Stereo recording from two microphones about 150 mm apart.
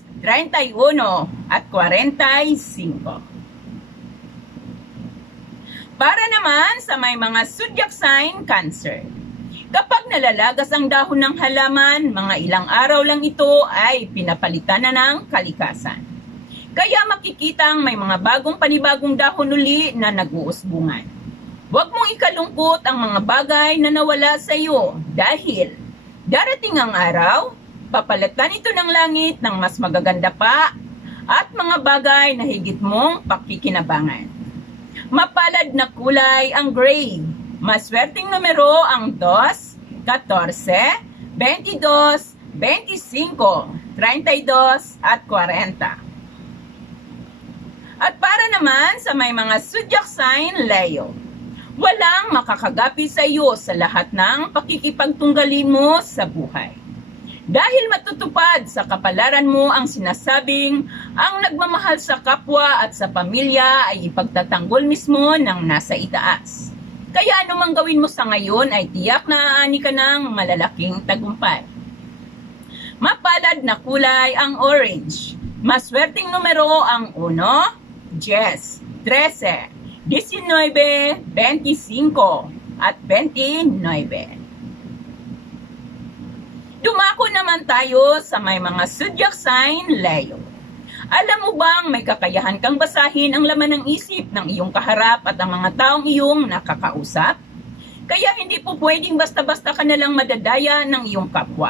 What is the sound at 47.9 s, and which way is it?
Speech, 20° left (ahead or behind).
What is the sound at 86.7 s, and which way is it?
A woman's voice, 15° left (ahead or behind).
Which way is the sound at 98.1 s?
20° left (ahead or behind).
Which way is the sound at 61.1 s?
15° left (ahead or behind).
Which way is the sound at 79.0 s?
15° left (ahead or behind).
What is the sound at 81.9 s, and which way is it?
A woman's voice, 15° left (ahead or behind).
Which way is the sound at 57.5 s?
20° left (ahead or behind).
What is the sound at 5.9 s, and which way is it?
A woman's voice, 15° left (ahead or behind).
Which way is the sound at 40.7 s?
20° left (ahead or behind).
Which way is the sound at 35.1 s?
20° left (ahead or behind).